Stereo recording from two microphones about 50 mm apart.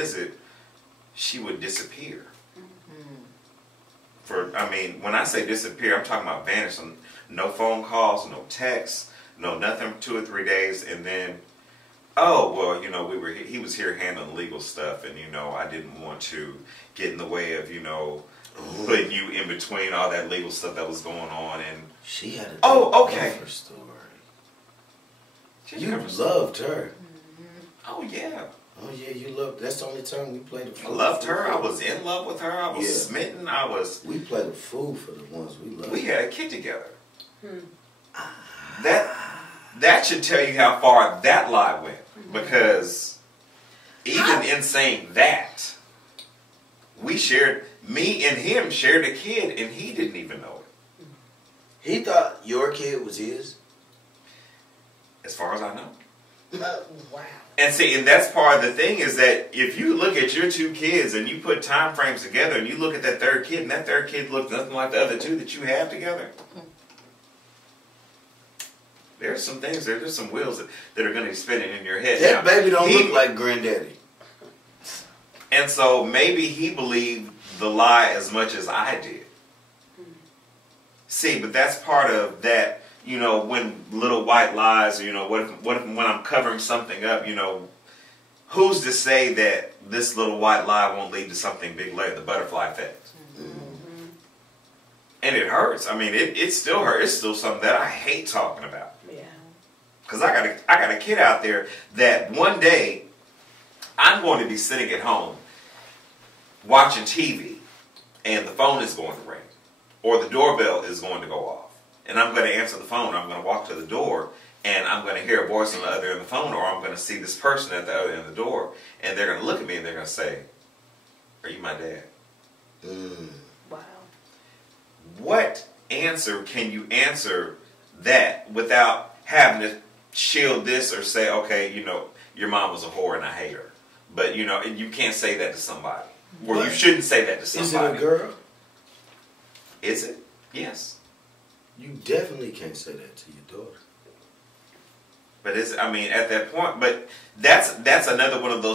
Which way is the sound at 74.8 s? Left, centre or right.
Centre.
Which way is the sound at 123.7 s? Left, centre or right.
Centre.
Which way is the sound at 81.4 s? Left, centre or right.
Centre.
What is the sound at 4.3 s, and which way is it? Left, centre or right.
Speech, centre.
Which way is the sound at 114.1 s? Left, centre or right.
Centre.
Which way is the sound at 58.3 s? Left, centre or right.
Centre.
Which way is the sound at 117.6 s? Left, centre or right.
Centre.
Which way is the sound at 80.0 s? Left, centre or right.
Centre.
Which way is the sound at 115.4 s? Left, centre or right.
Centre.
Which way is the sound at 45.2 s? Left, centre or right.
Centre.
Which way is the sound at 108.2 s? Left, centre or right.
Centre.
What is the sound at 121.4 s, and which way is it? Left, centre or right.
Speech, centre.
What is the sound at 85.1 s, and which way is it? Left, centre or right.
Speech, centre.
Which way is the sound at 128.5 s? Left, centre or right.
Centre.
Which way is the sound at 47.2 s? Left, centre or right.
Centre.